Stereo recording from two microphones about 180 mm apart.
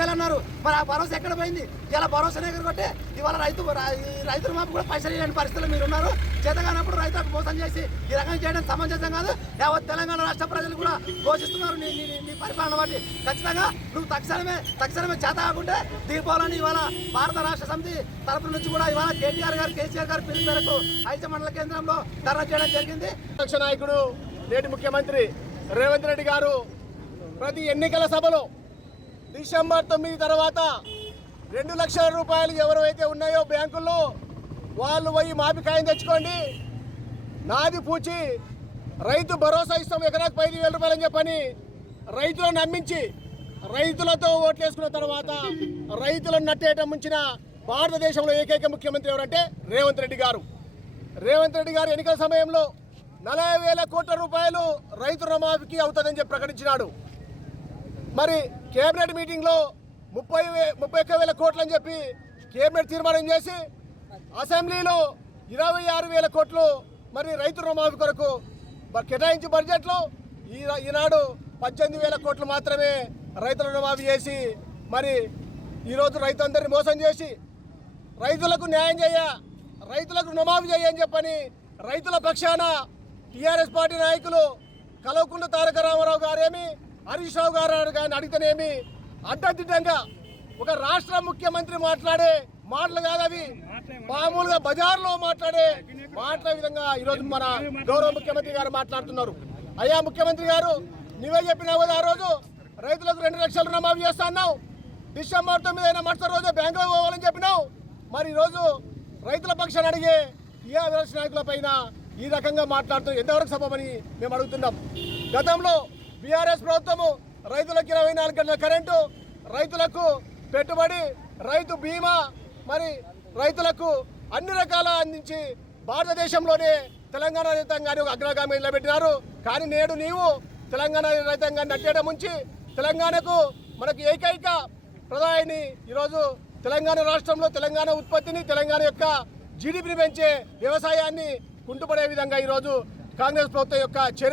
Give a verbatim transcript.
అన్నారు మరి ఆ భరోసా ఎక్కడ పోయింది? ఇలా భరోసా ఎగరగొట్టి ఇవాళ రైతు రైతుల మాపు కూడా పైసలు ఇవ్వని పరిస్థితులు మీరు ఉన్నారు. చేతగానప్పుడు రైతులకు మోసం చేసి ఈ రకంగా చేయడం సమంజసం కాదు. యావత్ తెలంగాణ రాష్ట్ర ప్రజలు కూడా ఘోషిస్తున్నారు నీ నీ పరిపాలన బట్టి. ఖచ్చితంగా నువ్వు తక్షణమే తక్షణమే చేత కాకుంటే దిగిపోవాలని ఇవాళ భారత రాష్ట్ర సమితి తరపు నుంచి కూడా ఇవాళ కేటీఆర్ గారు కేసీఆర్ గారు పిలుపు మేరకు ఐజ మండల కేంద్రంలో ధర్నా చేయడం జరిగింది. విపక్ష నాయకుడు నేటి ముఖ్యమంత్రి రేవంత్ రెడ్డి గారు ప్రతి ఎన్నికల సభలో డిసెంబర్ తొమ్మిది తర్వాత రెండు లక్షల రూపాయలు ఎవరైతే ఉన్నాయో బ్యాంకుల్లో వాళ్ళు పోయి మాపి కాయం తెచ్చుకోండి, నాది పూచి రైతు భరోసా ఇస్తాం ఎకరాకు పది వేల రూపాయలు అని చెప్పని రైతులను నమ్మించి రైతులతో ఓట్లు వేసుకున్న తర్వాత రైతులను నట్టేయటం ముంచిన భారతదేశంలో ఏకైక ముఖ్యమంత్రి ఎవరంటే రేవంత్ రెడ్డి గారు. రేవంత్ రెడ్డి గారు ఎన్నికల సమయంలో నలభై వేల కోట్ల రూపాయలు రైతు రుణమాఫీకి అవుతుందని చెప్పి ప్రకటించినాడు. మరి కేబినెట్ మీటింగ్లో ముప్పై వే ముప్పై ఒక్క వేల కోట్లు అని చెప్పి కేబినెట్ తీర్మానం చేసి అసెంబ్లీలో ఇరవై ఆరు వేల కోట్లు మరి రైతు రుణమాఫీ కొరకు కేటాయించి బడ్జెట్లో ఈ ఈనాడు పద్దెనిమిది వేల కోట్లు మాత్రమే రైతుల రుణమాఫీ చేసి మరి ఈరోజు రైతులందరినీ మోసం చేసి రైతులకు న్యాయం చేయ రైతులకు రుణమాఫీ చేయని చెప్పని రైతుల పక్షాన టీఆర్ఎస్ పార్టీ నాయకులు కల్వకుంట్ల తారక రామారావు గారేమి హరీష్ రావు గారు కానీ అడిగితేనేమి అడ్డదిడ్డంగా ఒక రాష్ట్ర ముఖ్యమంత్రి మాట్లాడే మాటలు కాదు అవి, మామూలుగా బజార్లో మాట్లాడే మాటల విధంగా ఈరోజు మన గౌరవ ముఖ్యమంత్రి గారు మాట్లాడుతున్నారు. అయ్యా ముఖ్యమంత్రి గారు, నువ్వే చెప్పినావు కదా ఆ రోజు రైతులకు రెండు లక్షల రుణమాఫీ చేస్తా అన్నావు, డిసెంబర్ తొమ్మిది అయినా మరుసటి రోజు బ్యాంకులో పోవాలని చెప్పినావు. మరి ఈరోజు రైతుల పక్షాన్ని అడిగే టీఆర్ఎస్ నాయకుల పైన ఈ రకంగా మాట్లాడుతూ ఎంతవరకు సభమని మేము అడుగుతున్నాం. గతంలో బీఆర్ఎస్ ప్రభుత్వము రైతులకు ఇరవై నాలుగు గంటల కరెంటు, రైతులకు పెట్టుబడి, రైతు బీమా, మరి రైతులకు అన్ని రకాల అందించి భారతదేశంలోనే తెలంగాణ రైతాంగాన్ని ఒక అగ్రగామి నిలబెట్టినారు. కానీ నేడు నీవు తెలంగాణ రైతాంగాన్ని నట్టేయడం ఉంచి తెలంగాణకు మనకు ఏకైక ప్రధాని ఈరోజు తెలంగాణ రాష్ట్రంలో తెలంగాణ ఉత్పత్తిని, తెలంగాణ యొక్క జీడీపీని పెంచే వ్యవసాయాన్ని కుంటుపడే విధంగా ఈరోజు కాంగ్రెస్ ప్రభుత్వం యొక్క చర్య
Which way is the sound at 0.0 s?
Centre (ahead or behind).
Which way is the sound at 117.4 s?
Centre (ahead or behind).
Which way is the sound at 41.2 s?
5° left (ahead or behind).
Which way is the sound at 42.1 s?
5° left (ahead or behind).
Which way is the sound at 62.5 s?
5° left (ahead or behind).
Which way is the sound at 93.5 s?
60° left (ahead or behind).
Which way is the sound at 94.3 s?
5° left (ahead or behind).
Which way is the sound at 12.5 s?
Centre (ahead or behind).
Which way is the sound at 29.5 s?
5° left (ahead or behind).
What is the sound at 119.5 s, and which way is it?
Speech, 5° left (ahead or behind).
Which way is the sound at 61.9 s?
5° left (ahead or behind).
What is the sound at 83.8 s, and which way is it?
A man's voice, centre (ahead or behind).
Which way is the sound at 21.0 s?
Centre (ahead or behind).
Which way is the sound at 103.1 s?
5° left (ahead or behind).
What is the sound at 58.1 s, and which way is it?
A man's voice, 5° left (ahead or behind).